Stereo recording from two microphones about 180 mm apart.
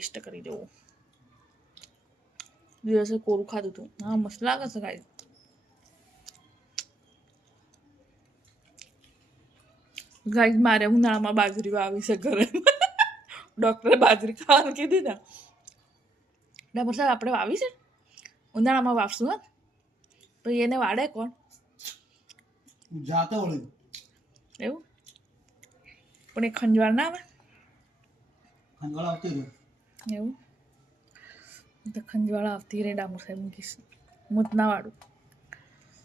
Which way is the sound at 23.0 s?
40° right (ahead or behind).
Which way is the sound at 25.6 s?
Centre (ahead or behind).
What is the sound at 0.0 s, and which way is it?
A woman's voice, 5° right (ahead or behind).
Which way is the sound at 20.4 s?
Centre (ahead or behind).